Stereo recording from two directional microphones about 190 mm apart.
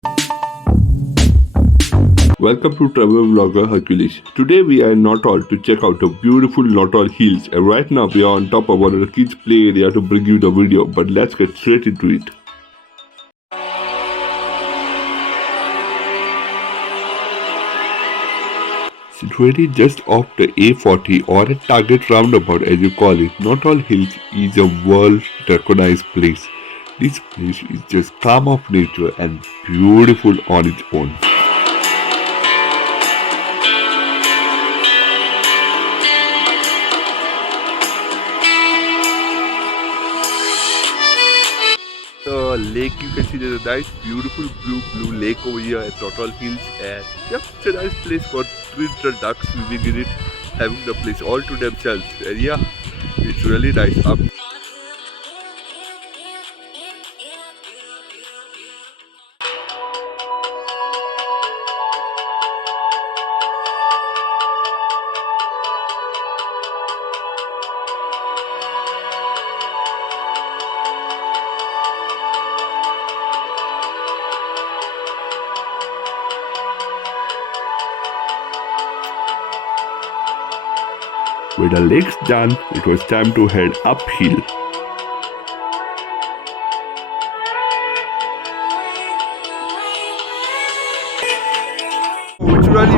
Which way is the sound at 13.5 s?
30° left (ahead or behind).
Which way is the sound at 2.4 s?
35° left (ahead or behind).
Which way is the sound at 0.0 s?
Centre (ahead or behind).